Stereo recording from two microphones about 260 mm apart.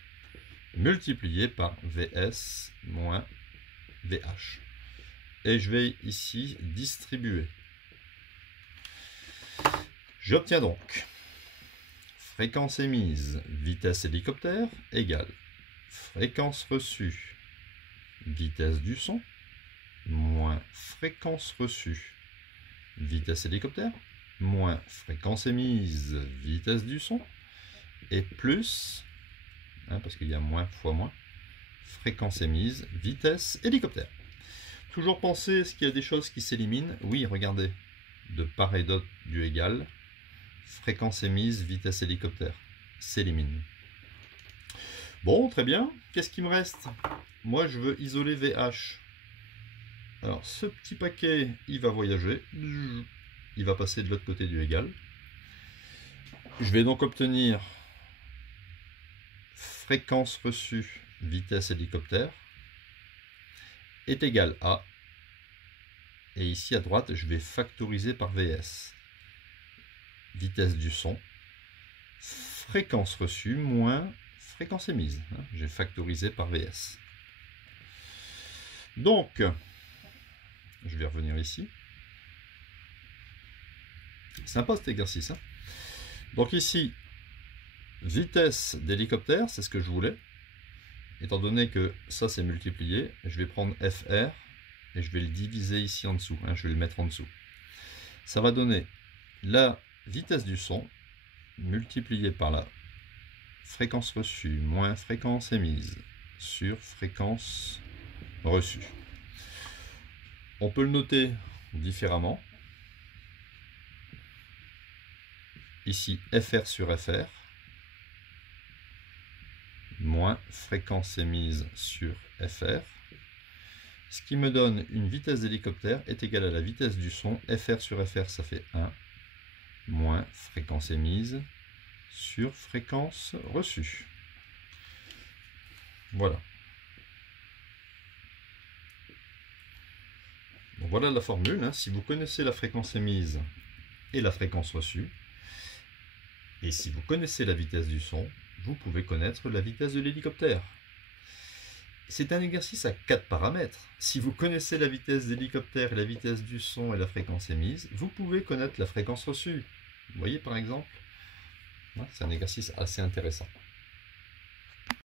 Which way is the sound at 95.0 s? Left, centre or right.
Left.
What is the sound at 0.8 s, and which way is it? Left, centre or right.
Speech, left.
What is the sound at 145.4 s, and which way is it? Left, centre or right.
Owl, left.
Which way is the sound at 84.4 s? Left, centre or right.
Left.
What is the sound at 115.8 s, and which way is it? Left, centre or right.
Speech, left.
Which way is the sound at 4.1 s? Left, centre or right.
Left.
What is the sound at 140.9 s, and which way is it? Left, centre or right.
Speech, left.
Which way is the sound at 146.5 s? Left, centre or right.
Left.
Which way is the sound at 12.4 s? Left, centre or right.
Left.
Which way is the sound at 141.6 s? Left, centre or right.
Left.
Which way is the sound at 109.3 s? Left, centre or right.
Left.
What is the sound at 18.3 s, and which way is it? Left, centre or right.
Speech, left.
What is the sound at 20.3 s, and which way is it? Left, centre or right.
Speech, left.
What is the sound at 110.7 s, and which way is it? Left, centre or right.
Speech, left.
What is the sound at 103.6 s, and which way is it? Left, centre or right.
Speech, left.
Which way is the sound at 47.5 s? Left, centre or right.
Left.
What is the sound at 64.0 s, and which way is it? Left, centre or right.
Speech, left.